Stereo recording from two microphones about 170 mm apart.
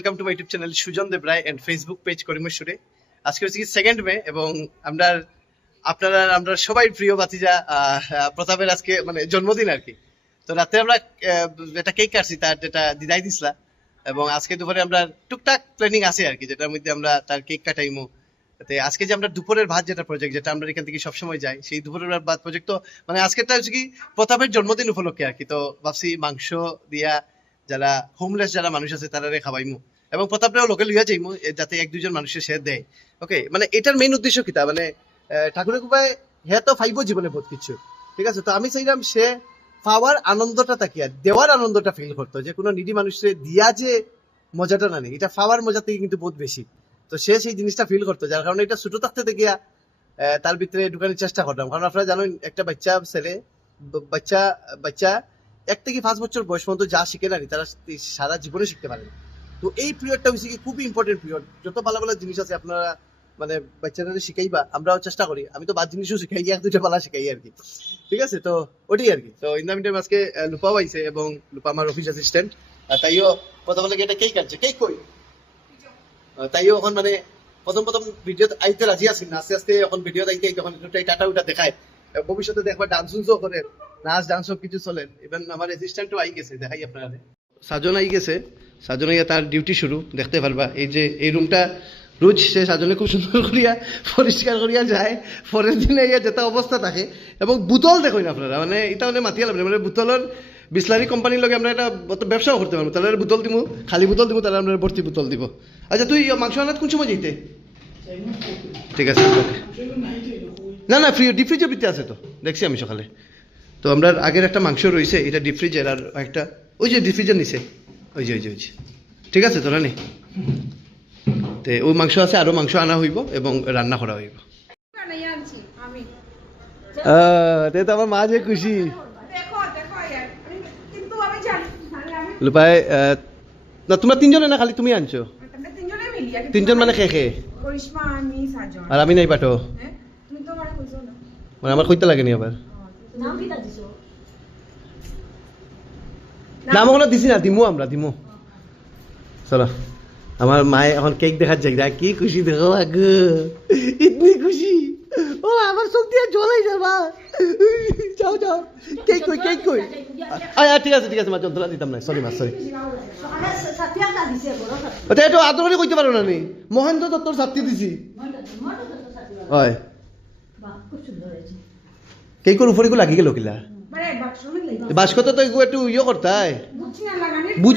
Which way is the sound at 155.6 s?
Centre (ahead or behind).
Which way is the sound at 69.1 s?
Centre (ahead or behind).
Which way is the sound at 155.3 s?
Centre (ahead or behind).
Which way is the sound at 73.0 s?
25° right (ahead or behind).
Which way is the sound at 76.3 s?
20° right (ahead or behind).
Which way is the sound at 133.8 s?
Centre (ahead or behind).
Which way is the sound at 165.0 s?
5° left (ahead or behind).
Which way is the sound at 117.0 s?
15° right (ahead or behind).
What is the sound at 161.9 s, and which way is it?
Speech, 20° left (ahead or behind).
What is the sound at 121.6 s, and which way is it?
A man's voice, 15° right (ahead or behind).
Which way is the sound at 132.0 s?
Centre (ahead or behind).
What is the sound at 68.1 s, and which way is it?
A man's voice, 20° right (ahead or behind).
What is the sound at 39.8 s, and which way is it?
Speech, centre (ahead or behind).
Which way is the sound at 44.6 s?
20° right (ahead or behind).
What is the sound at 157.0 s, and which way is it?
Whimper, 25° left (ahead or behind).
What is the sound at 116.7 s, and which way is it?
A man's voice, 25° right (ahead or behind).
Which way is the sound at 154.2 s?
15° left (ahead or behind).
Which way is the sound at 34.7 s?
Centre (ahead or behind).